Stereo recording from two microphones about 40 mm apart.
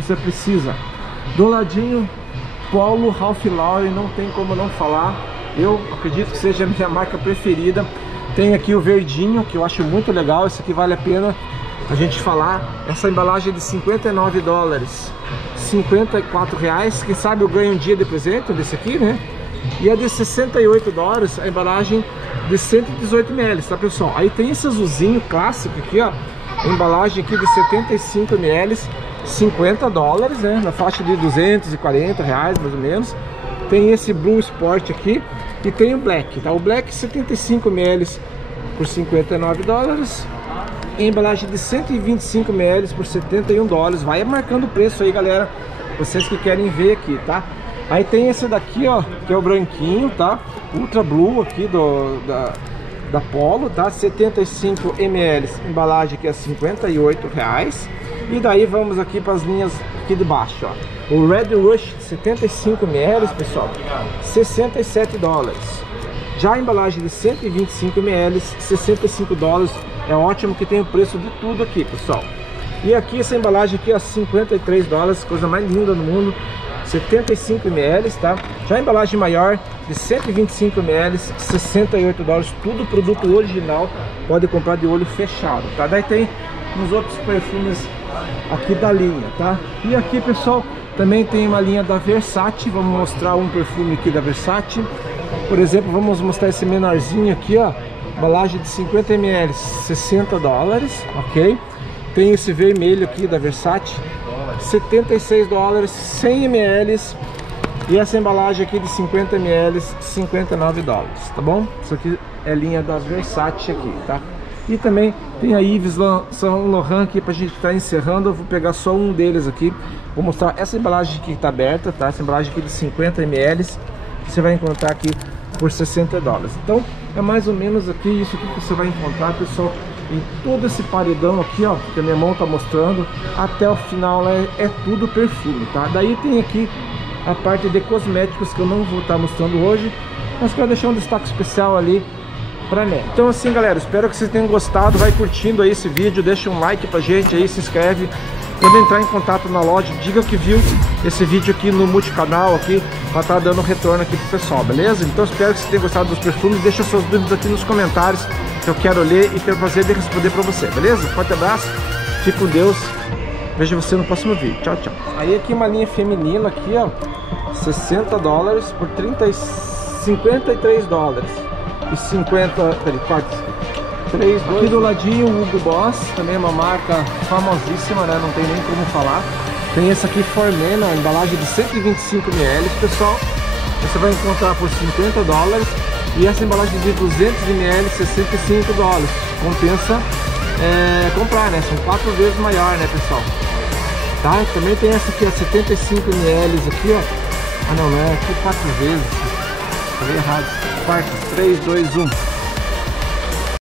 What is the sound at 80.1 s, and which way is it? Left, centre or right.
Speech, left.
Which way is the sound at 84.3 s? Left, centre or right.
Left.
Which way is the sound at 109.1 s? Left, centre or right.
Left.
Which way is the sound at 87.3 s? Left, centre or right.
Left.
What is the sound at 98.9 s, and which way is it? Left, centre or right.
Speech, left.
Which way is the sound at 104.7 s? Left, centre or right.
Left.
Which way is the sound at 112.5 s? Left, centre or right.
Left.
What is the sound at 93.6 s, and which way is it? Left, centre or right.
Speech, left.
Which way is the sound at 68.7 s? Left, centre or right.
Centre.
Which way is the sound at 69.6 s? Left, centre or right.
Left.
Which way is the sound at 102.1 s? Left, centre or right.
Left.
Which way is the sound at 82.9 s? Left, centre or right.
Centre.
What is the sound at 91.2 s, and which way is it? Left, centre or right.
Speech, left.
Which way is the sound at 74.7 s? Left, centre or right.
Left.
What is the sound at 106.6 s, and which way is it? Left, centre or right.
Speech, left.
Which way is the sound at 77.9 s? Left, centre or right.
Left.